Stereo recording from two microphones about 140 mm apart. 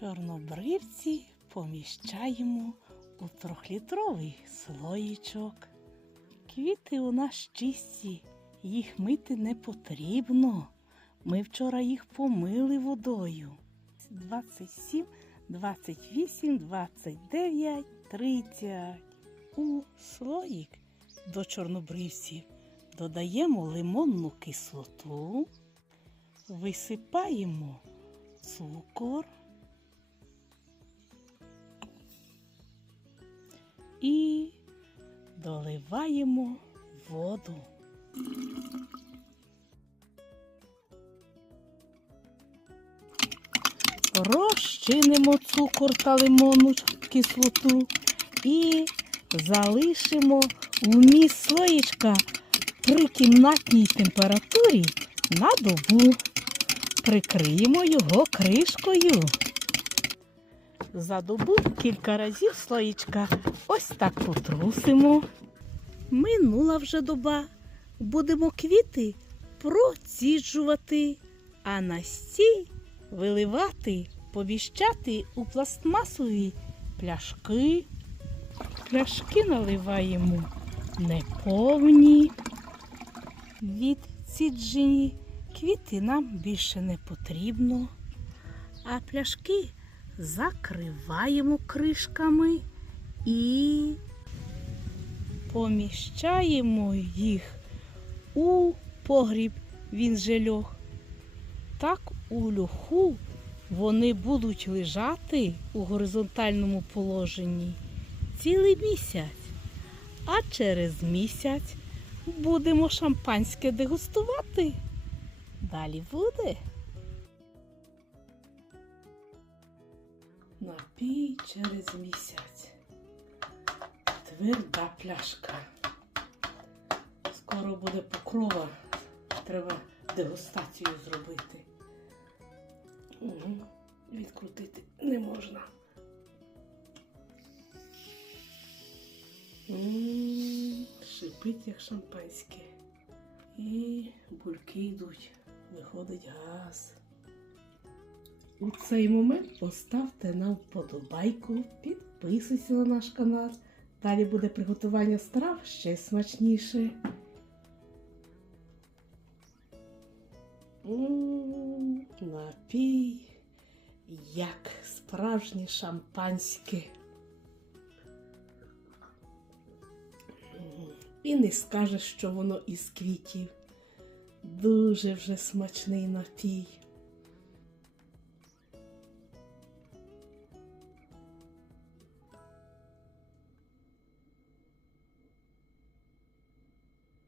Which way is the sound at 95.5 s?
Centre (ahead or behind).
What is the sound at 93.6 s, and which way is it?
Music, 15° right (ahead or behind).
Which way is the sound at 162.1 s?
40° right (ahead or behind).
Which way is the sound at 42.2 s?
Centre (ahead or behind).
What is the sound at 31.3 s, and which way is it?
Music, centre (ahead or behind).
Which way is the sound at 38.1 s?
15° right (ahead or behind).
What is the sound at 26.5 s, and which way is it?
Speech, centre (ahead or behind).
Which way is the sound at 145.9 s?
40° right (ahead or behind).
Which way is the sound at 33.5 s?
Centre (ahead or behind).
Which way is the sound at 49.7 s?
5° left (ahead or behind).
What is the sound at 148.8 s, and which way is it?
Speech, 90° right.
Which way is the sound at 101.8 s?
Centre (ahead or behind).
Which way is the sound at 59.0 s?
5° right (ahead or behind).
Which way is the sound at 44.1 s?
Centre (ahead or behind).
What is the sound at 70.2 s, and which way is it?
A woman's voice, centre (ahead or behind).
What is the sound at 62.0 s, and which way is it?
Speech, 5° left (ahead or behind).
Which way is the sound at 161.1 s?
Centre (ahead or behind).